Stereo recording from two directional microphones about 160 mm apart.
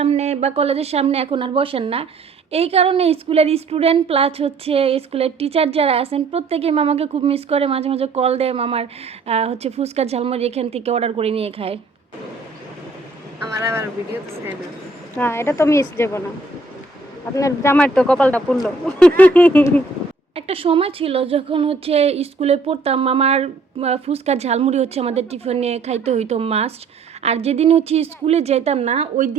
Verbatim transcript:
সামনে বা কলেজের সামনে এখন আর বসেন না। এই কারণে স্কুলের স্টুডেন্ট প্লাস হচ্ছে স্কুলের টিচার যারা আছেন প্রত্যেকেই মামাকে খুব মিস করে, মাঝে মাঝে কল দেয়, মামার হচ্ছে ফুচকা ঝালমুড়ি এখান থেকে অর্ডার করে নিয়ে খায়। আমার আবার ভিডিও তো চাই না। হ্যাঁ, এটা তো মিস যাব না, আপনার জামার তো কপালটা পুড়লো। একটা সময় ছিল যখন হচ্ছে স্কুলে পড়তাম, মামার ফুচকা ঝালমুড়ি হচ্ছে আমাদের টিফিনে খাইতে হইতো মাস্ট। আর যেদিন হচ্ছে স্কুলে যেতাম না ওই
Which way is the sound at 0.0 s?
40° right (ahead or behind).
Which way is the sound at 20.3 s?
35° right (ahead or behind).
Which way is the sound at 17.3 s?
20° left (ahead or behind).